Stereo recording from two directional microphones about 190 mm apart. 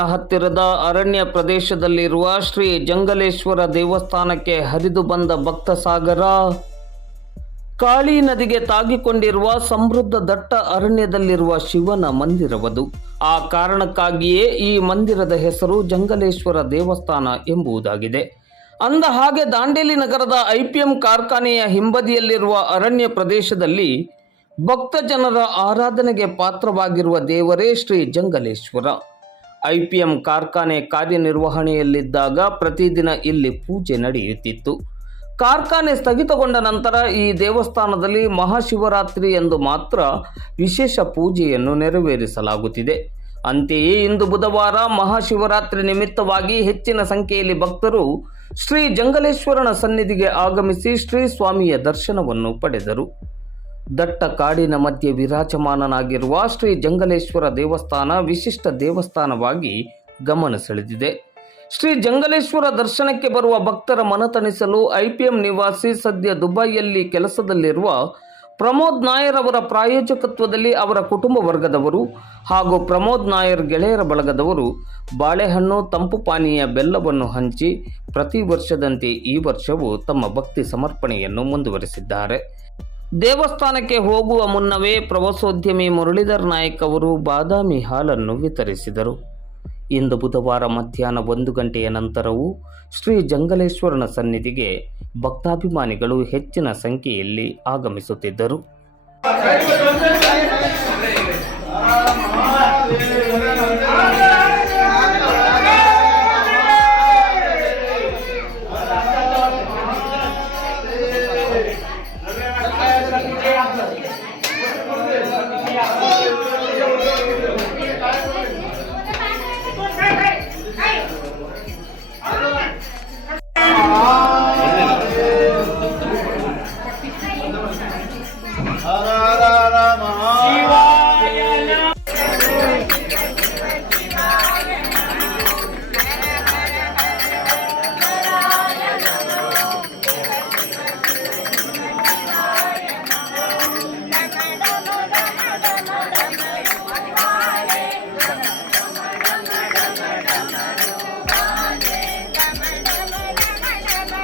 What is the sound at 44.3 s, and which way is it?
Speech, 20° right (ahead or behind).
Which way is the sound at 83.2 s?
40° right (ahead or behind).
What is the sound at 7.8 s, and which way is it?
A man's voice, 35° right (ahead or behind).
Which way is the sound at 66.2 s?
20° right (ahead or behind).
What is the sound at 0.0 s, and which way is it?
A man's voice, 30° right (ahead or behind).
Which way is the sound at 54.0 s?
15° right (ahead or behind).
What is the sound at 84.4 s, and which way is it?
A man's voice, 25° right (ahead or behind).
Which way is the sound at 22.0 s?
30° right (ahead or behind).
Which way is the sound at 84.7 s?
35° right (ahead or behind).